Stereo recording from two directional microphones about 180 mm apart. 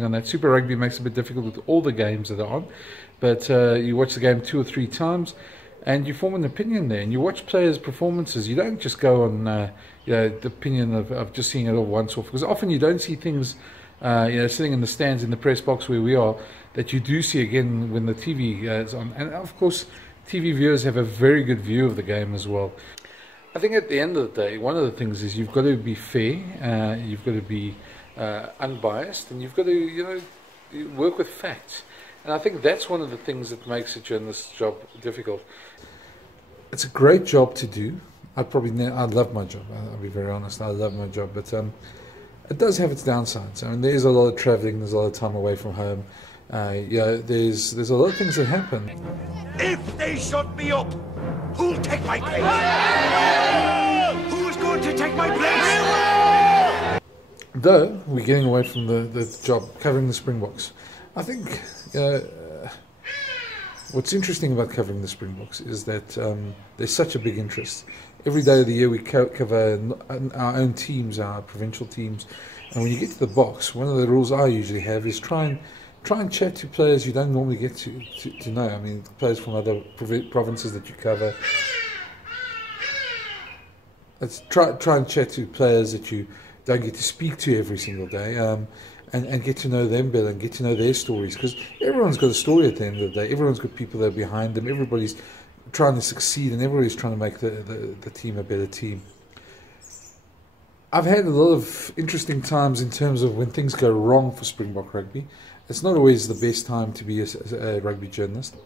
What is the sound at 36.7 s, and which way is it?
A man's voice, 20° left (ahead or behind).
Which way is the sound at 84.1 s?
20° left (ahead or behind).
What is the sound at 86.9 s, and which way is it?
Speech, 15° left (ahead or behind).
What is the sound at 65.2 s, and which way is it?
A man's voice, 15° left (ahead or behind).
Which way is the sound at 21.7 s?
10° right (ahead or behind).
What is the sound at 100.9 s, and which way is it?
Speech, 20° left (ahead or behind).